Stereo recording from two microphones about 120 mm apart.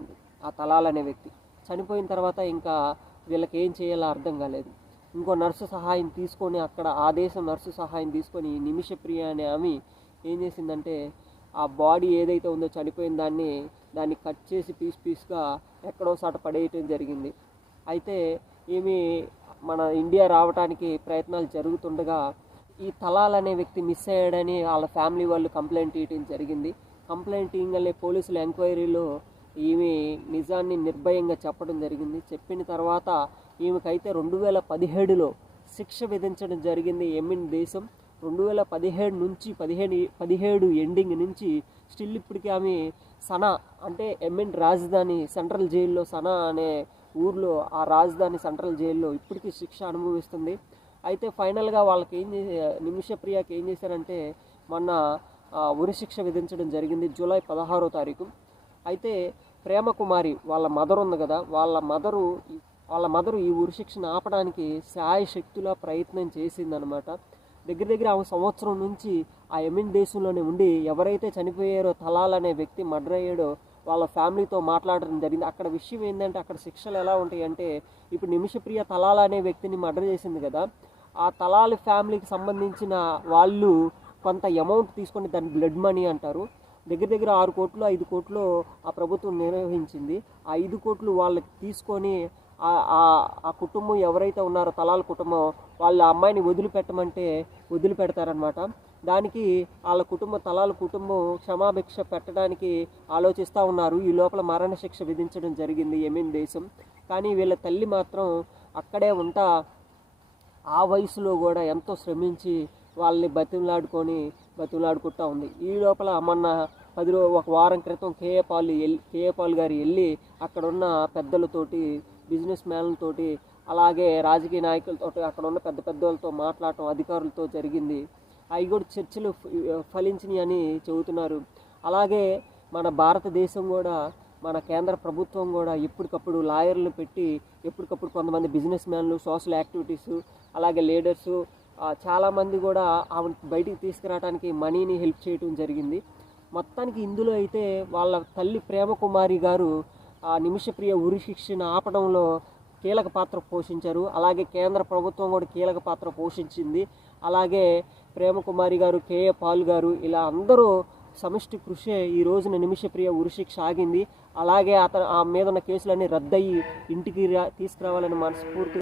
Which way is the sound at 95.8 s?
55° right (ahead or behind).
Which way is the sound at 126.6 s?
40° right (ahead or behind).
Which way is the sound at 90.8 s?
30° right (ahead or behind).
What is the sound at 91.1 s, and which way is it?
Speech, 50° right (ahead or behind).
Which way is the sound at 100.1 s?
35° right (ahead or behind).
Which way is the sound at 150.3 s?
45° right (ahead or behind).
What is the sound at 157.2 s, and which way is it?
Speech, 50° right (ahead or behind).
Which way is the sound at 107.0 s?
50° right (ahead or behind).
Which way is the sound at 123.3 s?
45° right (ahead or behind).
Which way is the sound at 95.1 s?
35° right (ahead or behind).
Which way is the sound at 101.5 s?
50° right (ahead or behind).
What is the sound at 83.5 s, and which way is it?
Speech, 25° right (ahead or behind).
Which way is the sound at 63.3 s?
40° right (ahead or behind).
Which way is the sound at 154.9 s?
35° right (ahead or behind).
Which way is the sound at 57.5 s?
40° right (ahead or behind).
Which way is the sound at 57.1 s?
55° right (ahead or behind).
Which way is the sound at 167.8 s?
40° right (ahead or behind).